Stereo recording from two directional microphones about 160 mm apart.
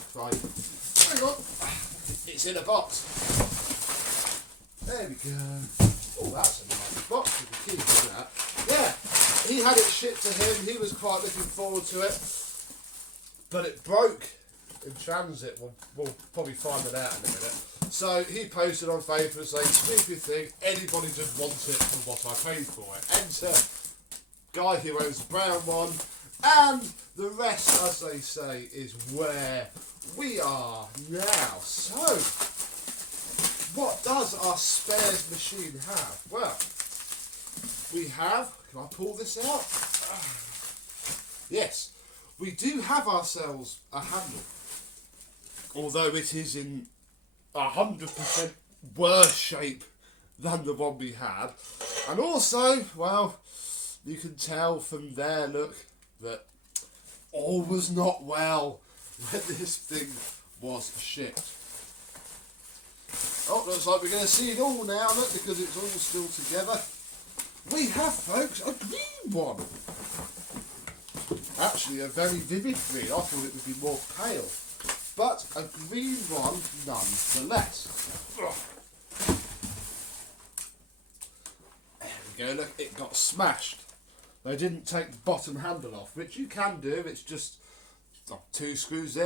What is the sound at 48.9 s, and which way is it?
Speech, 30° left (ahead or behind).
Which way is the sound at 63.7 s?
25° left (ahead or behind).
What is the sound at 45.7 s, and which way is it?
Speech, 35° left (ahead or behind).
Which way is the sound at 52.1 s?
20° left (ahead or behind).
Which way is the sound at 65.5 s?
30° left (ahead or behind).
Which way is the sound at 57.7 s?
30° left (ahead or behind).